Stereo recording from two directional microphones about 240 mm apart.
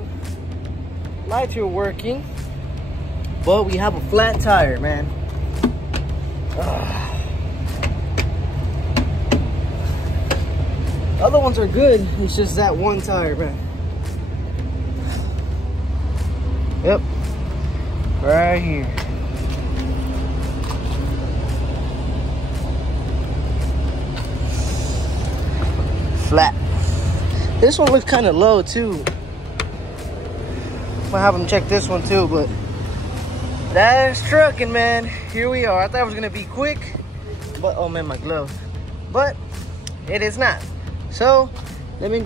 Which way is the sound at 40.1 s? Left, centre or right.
Centre.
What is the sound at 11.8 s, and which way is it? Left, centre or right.
Speech, left.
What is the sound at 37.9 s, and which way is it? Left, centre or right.
Speech, centre.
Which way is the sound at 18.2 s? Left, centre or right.
Centre.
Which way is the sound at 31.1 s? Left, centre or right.
Centre.